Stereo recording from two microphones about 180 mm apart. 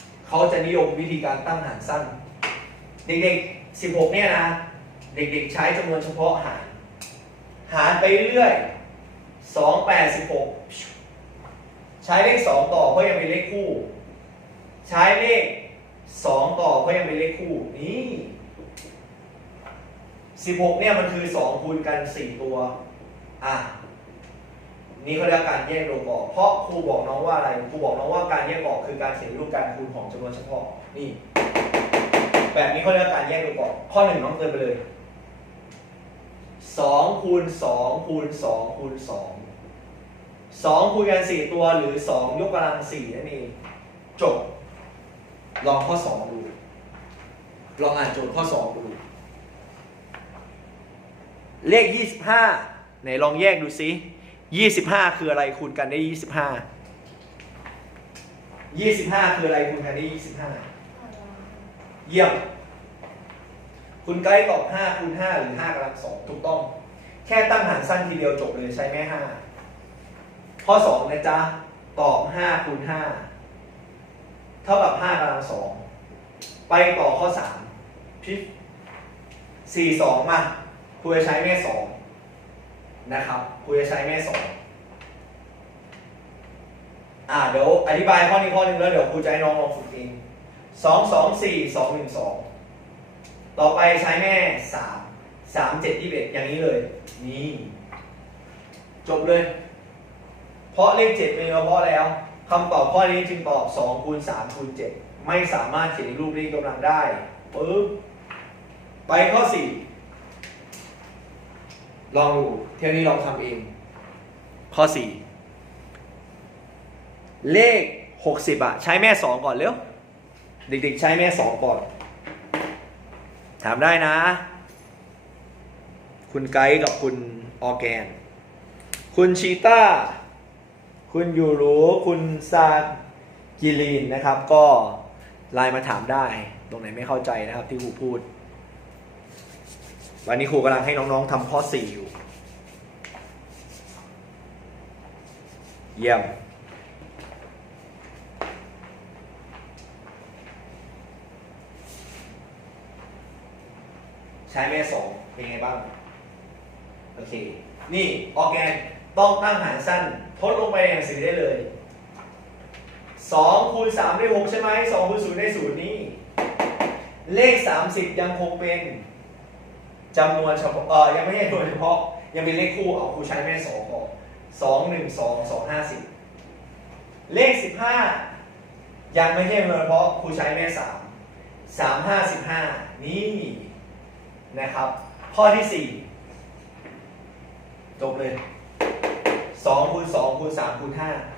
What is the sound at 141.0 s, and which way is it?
A man's voice, 20° left (ahead or behind).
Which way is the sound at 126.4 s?
5° right (ahead or behind).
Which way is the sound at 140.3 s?
5° left (ahead or behind).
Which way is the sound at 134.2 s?
15° left (ahead or behind).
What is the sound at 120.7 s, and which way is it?
Speech, 5° left (ahead or behind).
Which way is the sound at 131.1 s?
15° left (ahead or behind).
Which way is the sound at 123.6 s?
10° right (ahead or behind).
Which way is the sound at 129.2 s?
Centre (ahead or behind).